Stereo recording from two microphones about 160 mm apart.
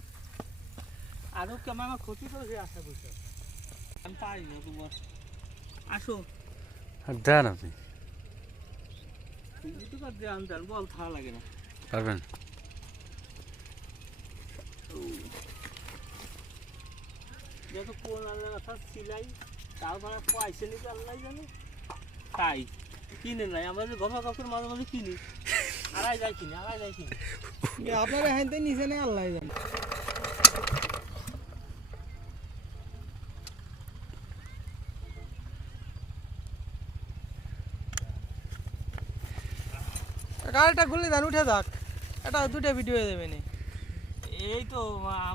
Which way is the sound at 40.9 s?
25° left (ahead or behind).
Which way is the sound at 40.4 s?
30° left (ahead or behind).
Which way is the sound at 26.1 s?
35° left (ahead or behind).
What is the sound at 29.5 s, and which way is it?
Sewing machine, 5° left (ahead or behind).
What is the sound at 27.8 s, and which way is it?
Speech, 50° right (ahead or behind).